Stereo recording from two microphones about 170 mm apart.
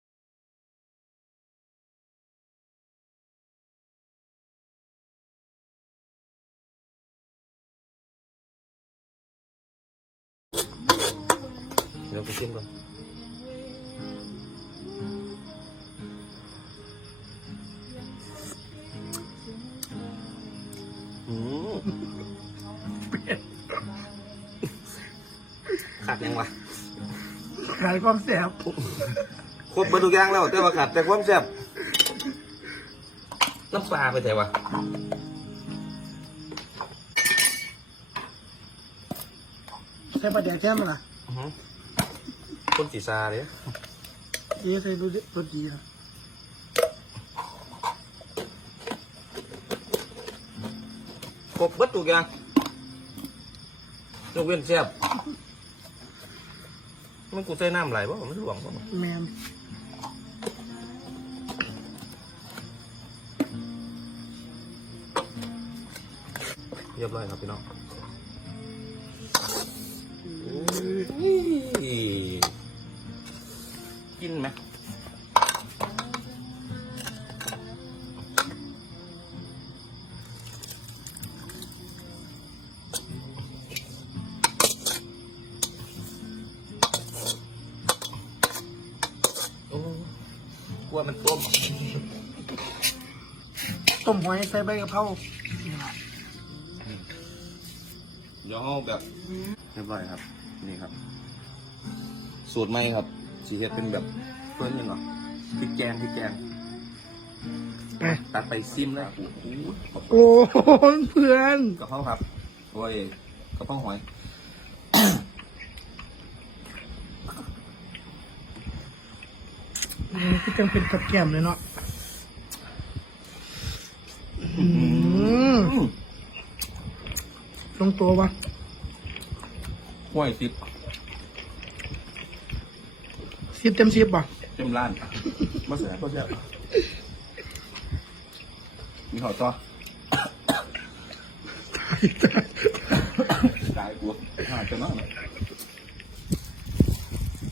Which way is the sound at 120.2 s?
10° right (ahead or behind).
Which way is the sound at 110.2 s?
10° right (ahead or behind).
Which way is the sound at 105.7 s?
15° right (ahead or behind).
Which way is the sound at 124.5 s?
Centre (ahead or behind).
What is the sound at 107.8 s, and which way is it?
Speech, 5° right (ahead or behind).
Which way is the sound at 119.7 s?
15° right (ahead or behind).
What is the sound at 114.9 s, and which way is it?
Throat clearing, centre (ahead or behind).